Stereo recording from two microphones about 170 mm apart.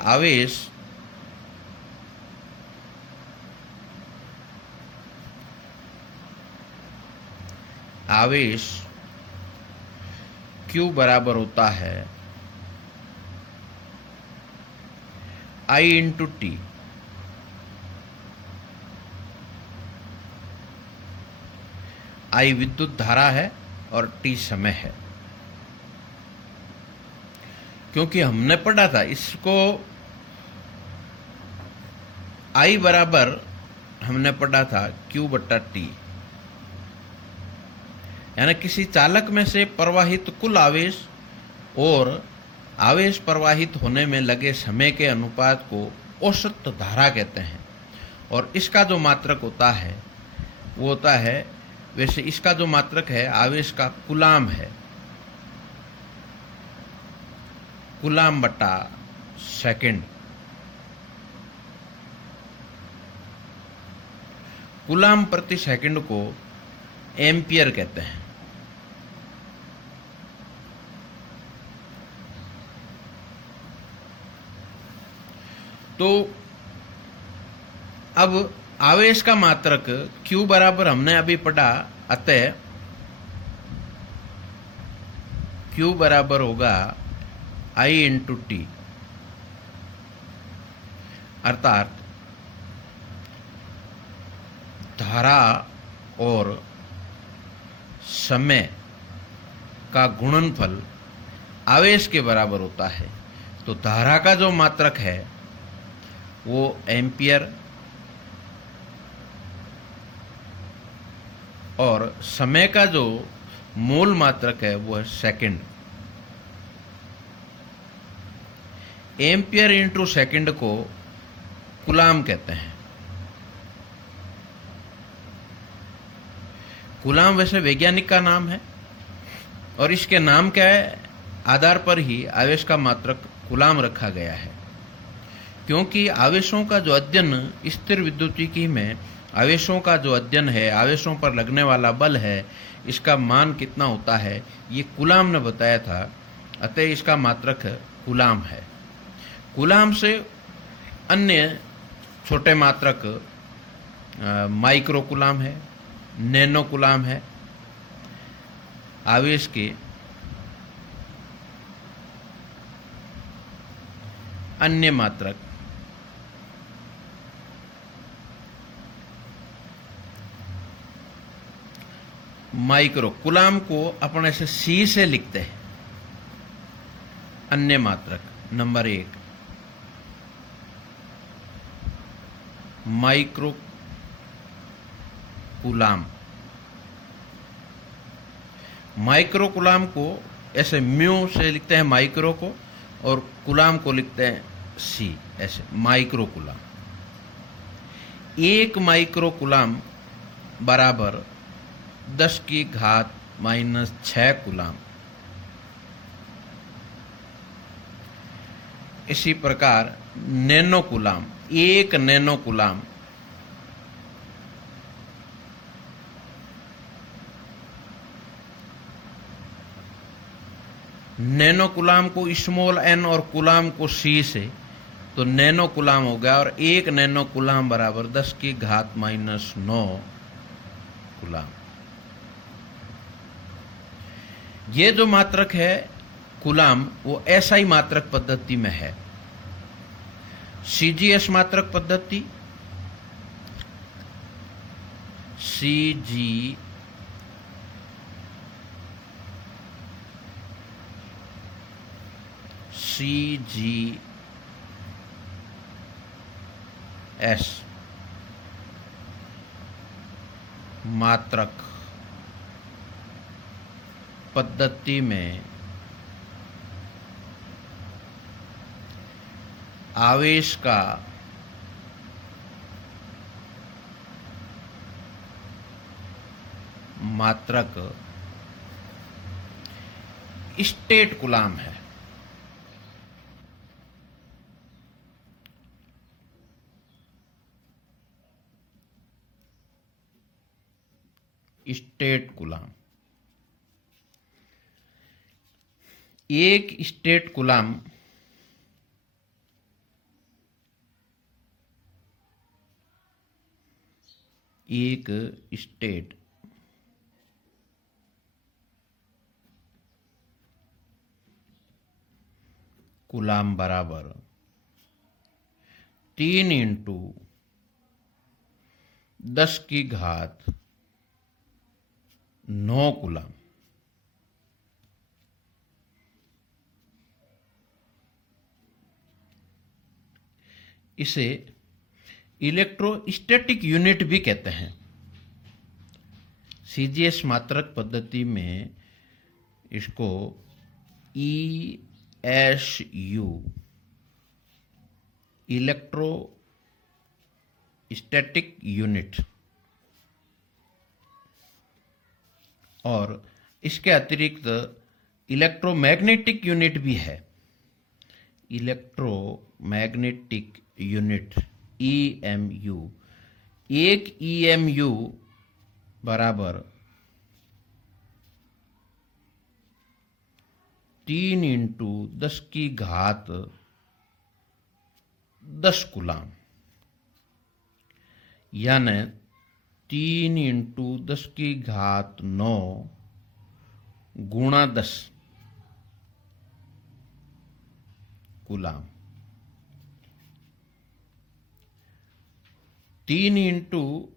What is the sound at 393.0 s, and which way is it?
Speech, 40° left (ahead or behind).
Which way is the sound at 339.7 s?
45° left (ahead or behind).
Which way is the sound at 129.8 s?
50° left (ahead or behind).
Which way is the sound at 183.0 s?
50° left (ahead or behind).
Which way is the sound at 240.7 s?
50° left (ahead or behind).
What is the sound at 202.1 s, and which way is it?
A man's voice, 50° left (ahead or behind).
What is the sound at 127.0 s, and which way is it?
A man's voice, 50° left (ahead or behind).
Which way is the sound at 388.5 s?
40° left (ahead or behind).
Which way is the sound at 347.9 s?
50° left (ahead or behind).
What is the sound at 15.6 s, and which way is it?
Speech, 50° left (ahead or behind).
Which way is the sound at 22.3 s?
50° left (ahead or behind).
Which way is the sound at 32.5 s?
50° left (ahead or behind).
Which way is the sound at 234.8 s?
50° left (ahead or behind).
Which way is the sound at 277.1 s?
45° left (ahead or behind).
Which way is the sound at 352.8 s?
45° left (ahead or behind).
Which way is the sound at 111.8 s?
55° left (ahead or behind).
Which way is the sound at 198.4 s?
50° left (ahead or behind).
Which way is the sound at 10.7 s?
55° left (ahead or behind).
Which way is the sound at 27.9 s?
55° left (ahead or behind).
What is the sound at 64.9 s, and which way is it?
Speech, 55° left (ahead or behind).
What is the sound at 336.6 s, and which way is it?
Speech, 45° left (ahead or behind).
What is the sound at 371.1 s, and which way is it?
Speech, 40° left (ahead or behind).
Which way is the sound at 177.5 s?
55° left (ahead or behind).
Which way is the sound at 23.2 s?
50° left (ahead or behind).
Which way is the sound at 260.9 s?
45° left (ahead or behind).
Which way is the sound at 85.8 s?
55° left (ahead or behind).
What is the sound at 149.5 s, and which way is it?
Speech, 50° left (ahead or behind).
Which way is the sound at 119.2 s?
50° left (ahead or behind).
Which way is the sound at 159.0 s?
50° left (ahead or behind).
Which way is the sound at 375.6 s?
45° left (ahead or behind).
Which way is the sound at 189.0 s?
50° left (ahead or behind).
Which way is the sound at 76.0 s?
50° left (ahead or behind).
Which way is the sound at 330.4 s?
45° left (ahead or behind).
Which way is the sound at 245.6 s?
55° left (ahead or behind).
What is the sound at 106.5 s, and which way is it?
Speech, 55° left (ahead or behind).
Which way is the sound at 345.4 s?
50° left (ahead or behind).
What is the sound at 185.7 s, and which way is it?
A man's voice, 55° left (ahead or behind).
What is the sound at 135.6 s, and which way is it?
A man's voice, 55° left (ahead or behind).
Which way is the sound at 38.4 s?
50° left (ahead or behind).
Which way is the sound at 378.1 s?
45° left (ahead or behind).